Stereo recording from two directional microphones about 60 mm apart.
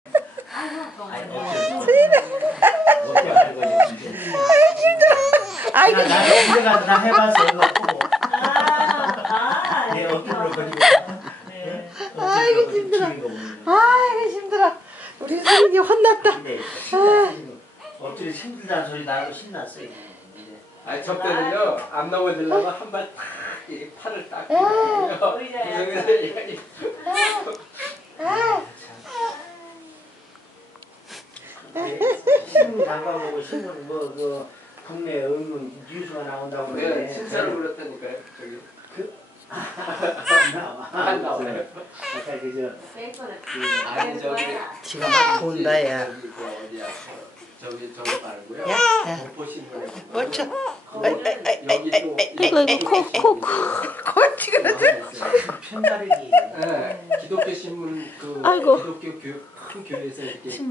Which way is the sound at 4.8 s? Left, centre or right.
Right.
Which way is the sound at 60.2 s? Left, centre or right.
Left.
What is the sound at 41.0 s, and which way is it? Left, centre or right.
A man's voice, right.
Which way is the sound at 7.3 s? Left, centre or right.
Centre.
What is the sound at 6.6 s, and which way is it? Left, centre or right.
Speech, left.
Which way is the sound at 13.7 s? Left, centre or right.
Centre.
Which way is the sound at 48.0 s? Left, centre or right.
Centre.